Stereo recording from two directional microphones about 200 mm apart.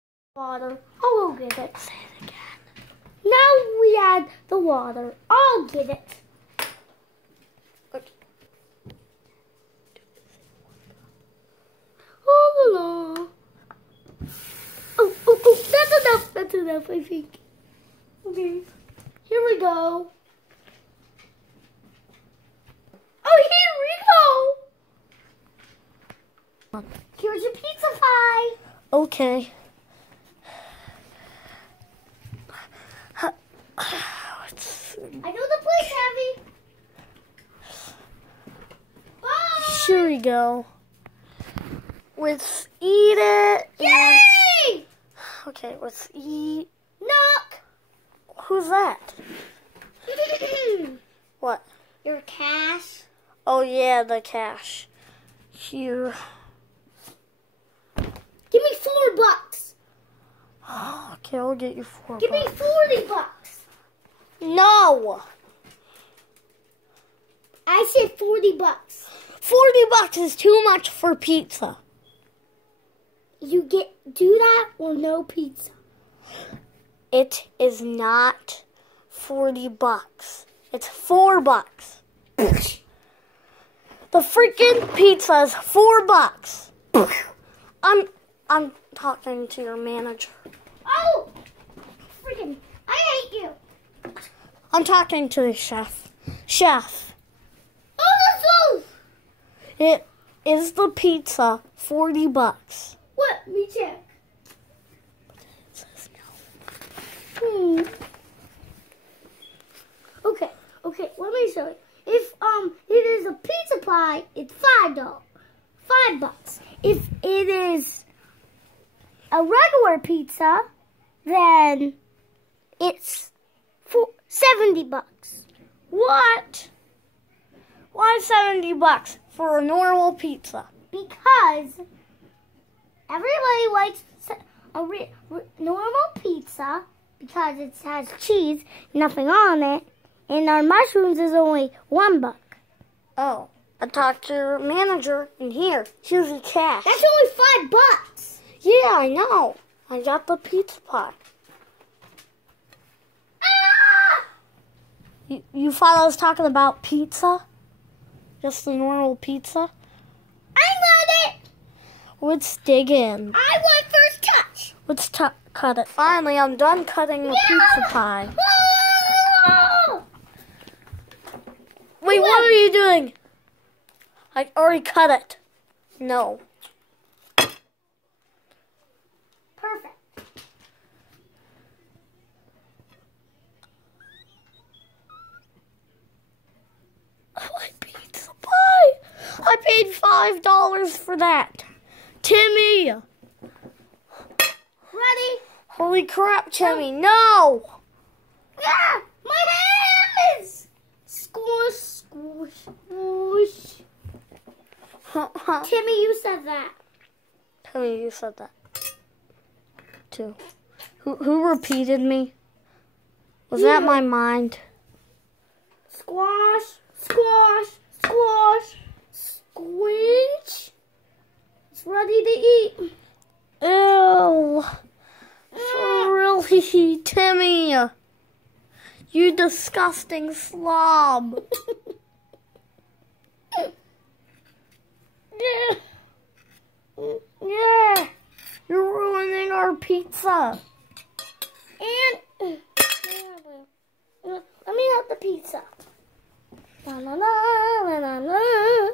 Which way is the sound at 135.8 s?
5° left (ahead or behind).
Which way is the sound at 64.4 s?
25° left (ahead or behind).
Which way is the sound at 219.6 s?
20° left (ahead or behind).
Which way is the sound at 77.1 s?
20° left (ahead or behind).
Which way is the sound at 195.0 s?
20° left (ahead or behind).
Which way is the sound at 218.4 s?
35° left (ahead or behind).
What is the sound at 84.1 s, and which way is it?
A woman's voice, 10° left (ahead or behind).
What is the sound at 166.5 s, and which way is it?
A woman's voice, 10° left (ahead or behind).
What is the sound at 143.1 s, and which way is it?
A child's voice, centre (ahead or behind).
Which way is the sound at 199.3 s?
20° left (ahead or behind).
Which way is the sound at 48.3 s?
10° left (ahead or behind).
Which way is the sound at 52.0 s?
25° left (ahead or behind).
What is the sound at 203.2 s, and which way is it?
Female singing, 30° left (ahead or behind).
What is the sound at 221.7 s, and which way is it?
A child's voice, 20° left (ahead or behind).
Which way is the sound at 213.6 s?
Centre (ahead or behind).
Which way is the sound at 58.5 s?
25° left (ahead or behind).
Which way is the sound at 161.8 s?
30° left (ahead or behind).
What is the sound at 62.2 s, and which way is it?
A child's voice, 10° right (ahead or behind).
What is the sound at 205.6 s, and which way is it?
A child's voice, 20° left (ahead or behind).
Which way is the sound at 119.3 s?
10° right (ahead or behind).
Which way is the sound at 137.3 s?
Centre (ahead or behind).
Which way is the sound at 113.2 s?
15° left (ahead or behind).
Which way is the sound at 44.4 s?
25° left (ahead or behind).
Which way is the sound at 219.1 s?
15° left (ahead or behind).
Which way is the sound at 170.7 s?
35° right (ahead or behind).